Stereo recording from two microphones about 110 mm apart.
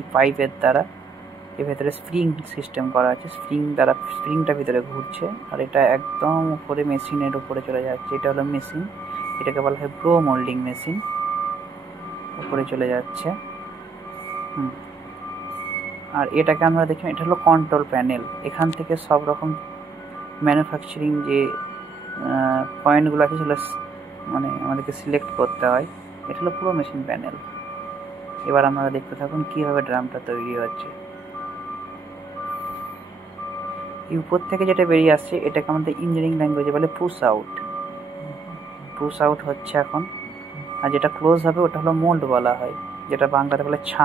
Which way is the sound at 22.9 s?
10° right (ahead or behind).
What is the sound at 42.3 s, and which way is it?
A woman's voice, 10° right (ahead or behind).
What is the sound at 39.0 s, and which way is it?
A woman's voice, 10° right (ahead or behind).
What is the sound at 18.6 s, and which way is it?
Speech, 25° right (ahead or behind).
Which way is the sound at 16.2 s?
10° right (ahead or behind).